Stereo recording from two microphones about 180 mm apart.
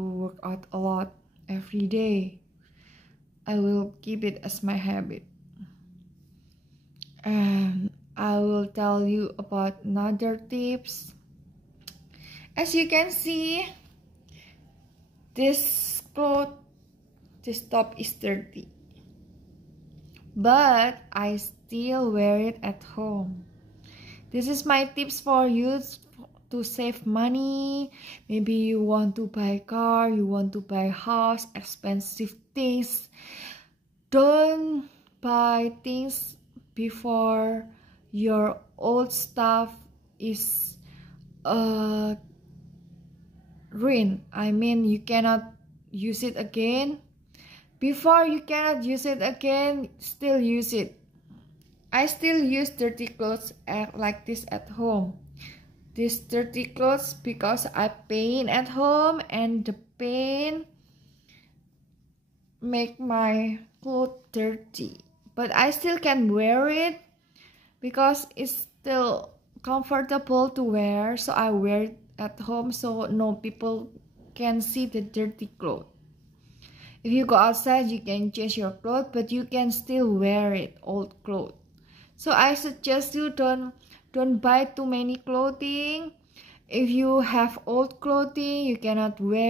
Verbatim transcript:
work out a lot every day. I will keep it as my habit. And I will tell you about another tips. As you can see, this cloth, this top is dirty. But I still wear it at home. This is my tips for you to save money. Maybe you want to buy a car, you want to buy a house, expensive things. Don't buy things before your old stuff is uh, ruined. I mean, you cannot use it again. Before you cannot use it again, still use it. I still use dirty clothes like this at home. This dirty clothes because I paint at home and the paint make my clothes dirty. But I still can wear it because it's still comfortable to wear. So I wear it at home so no people can see the dirty clothes. If you go outside, you can change your clothes, but you can still wear it, old clothes. So I suggest you don't don't buy too many clothing. If you have old clothing, you cannot wear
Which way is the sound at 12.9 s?
35° right (ahead or behind).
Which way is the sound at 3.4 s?
40° right (ahead or behind).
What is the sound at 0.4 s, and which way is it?
Speech, 35° right (ahead or behind).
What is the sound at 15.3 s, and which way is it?
Speech, 35° right (ahead or behind).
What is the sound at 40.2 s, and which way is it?
A woman's voice, 35° right (ahead or behind).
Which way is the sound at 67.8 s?
35° right (ahead or behind).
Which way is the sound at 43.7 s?
40° right (ahead or behind).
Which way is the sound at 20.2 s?
35° right (ahead or behind).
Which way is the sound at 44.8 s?
35° right (ahead or behind).